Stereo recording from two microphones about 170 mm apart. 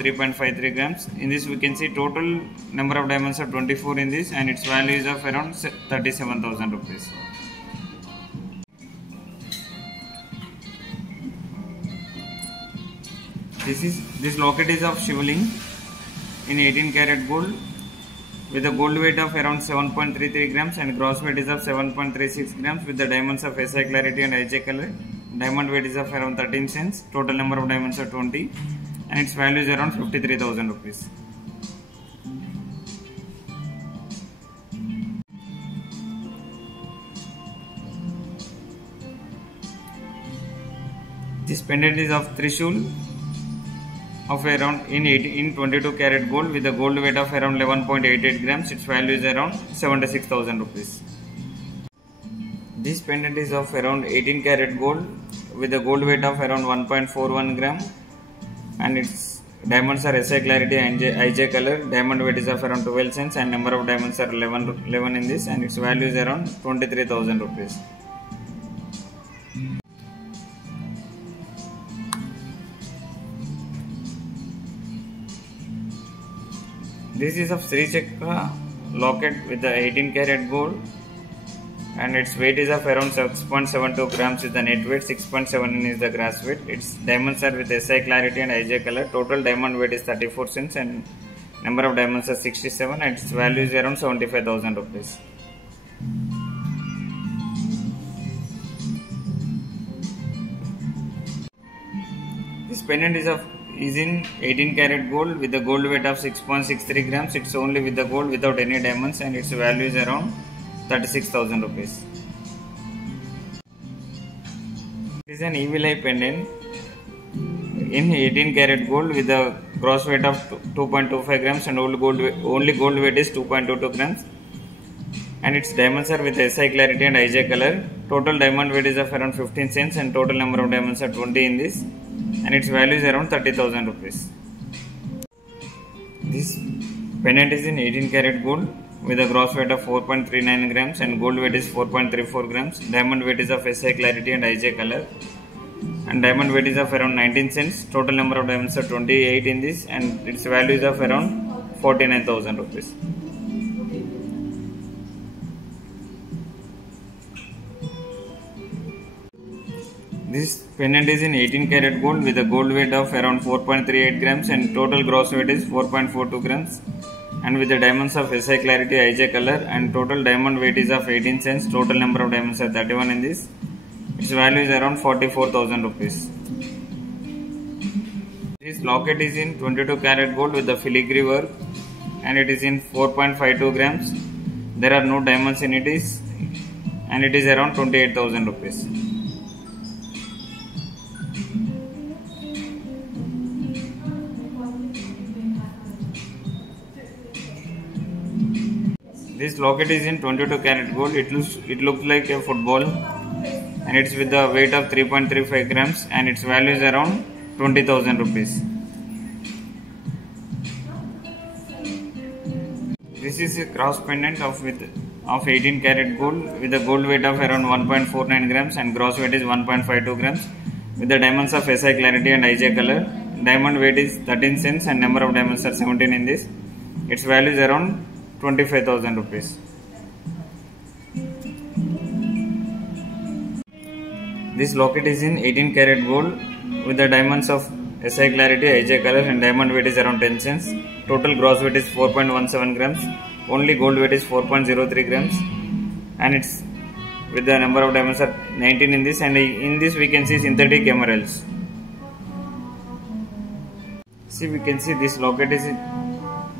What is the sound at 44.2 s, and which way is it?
A man's voice, 10° right (ahead or behind).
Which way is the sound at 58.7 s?
15° right (ahead or behind).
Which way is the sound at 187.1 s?
10° right (ahead or behind).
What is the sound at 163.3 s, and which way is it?
A man's voice, 15° right (ahead or behind).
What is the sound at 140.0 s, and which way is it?
Speech, 10° right (ahead or behind).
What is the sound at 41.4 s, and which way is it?
A man's voice, 10° right (ahead or behind).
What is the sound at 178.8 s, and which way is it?
A man's voice, 10° right (ahead or behind).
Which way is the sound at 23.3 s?
15° right (ahead or behind).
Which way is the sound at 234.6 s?
15° right (ahead or behind).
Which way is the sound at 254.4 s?
15° right (ahead or behind).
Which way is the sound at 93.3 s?
10° right (ahead or behind).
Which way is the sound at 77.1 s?
10° right (ahead or behind).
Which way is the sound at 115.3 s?
15° right (ahead or behind).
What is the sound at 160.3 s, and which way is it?
Speech, 10° right (ahead or behind).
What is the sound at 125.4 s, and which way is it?
A man's voice, 10° right (ahead or behind).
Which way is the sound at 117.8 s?
10° right (ahead or behind).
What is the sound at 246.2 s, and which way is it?
A man's voice, 15° right (ahead or behind).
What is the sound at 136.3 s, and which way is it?
A man's voice, 15° right (ahead or behind).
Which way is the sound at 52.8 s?
20° right (ahead or behind).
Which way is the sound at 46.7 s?
5° right (ahead or behind).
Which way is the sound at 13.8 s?
15° right (ahead or behind).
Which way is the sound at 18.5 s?
15° right (ahead or behind).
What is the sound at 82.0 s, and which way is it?
Speech, 10° right (ahead or behind).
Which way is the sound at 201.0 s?
Centre (ahead or behind).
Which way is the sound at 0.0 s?
5° right (ahead or behind).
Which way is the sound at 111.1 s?
10° right (ahead or behind).